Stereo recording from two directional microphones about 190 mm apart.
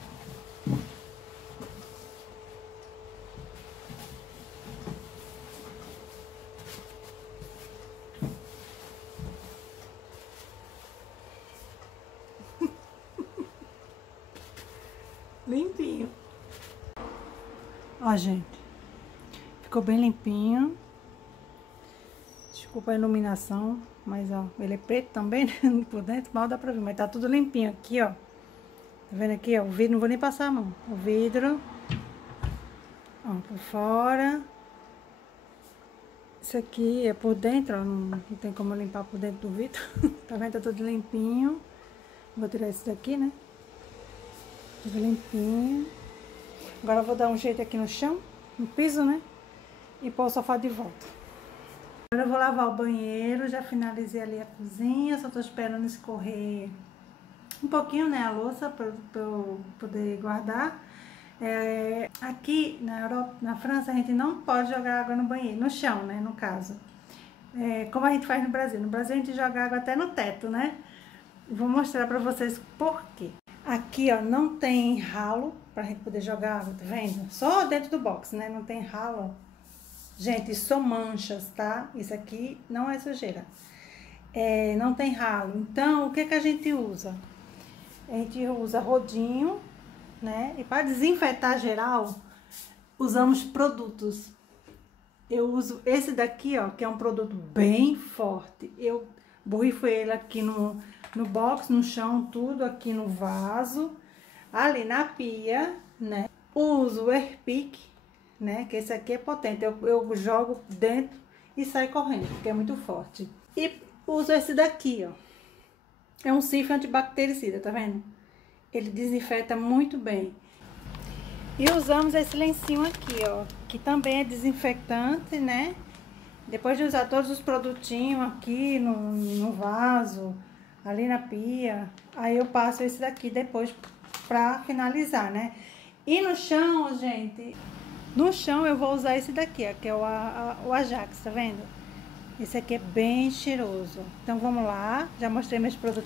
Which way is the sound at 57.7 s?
5° left (ahead or behind).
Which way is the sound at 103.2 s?
10° right (ahead or behind).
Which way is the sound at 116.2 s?
5° right (ahead or behind).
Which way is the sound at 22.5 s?
5° left (ahead or behind).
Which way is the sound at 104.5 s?
15° right (ahead or behind).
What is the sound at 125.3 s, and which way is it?
Speech, 10° right (ahead or behind).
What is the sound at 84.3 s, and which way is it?
Speech, centre (ahead or behind).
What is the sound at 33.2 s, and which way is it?
Speech, centre (ahead or behind).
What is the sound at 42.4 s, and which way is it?
Speech, 5° right (ahead or behind).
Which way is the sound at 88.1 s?
10° right (ahead or behind).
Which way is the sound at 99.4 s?
10° right (ahead or behind).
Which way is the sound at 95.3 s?
25° right (ahead or behind).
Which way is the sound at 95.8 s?
10° right (ahead or behind).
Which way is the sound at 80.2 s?
Centre (ahead or behind).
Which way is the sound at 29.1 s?
Centre (ahead or behind).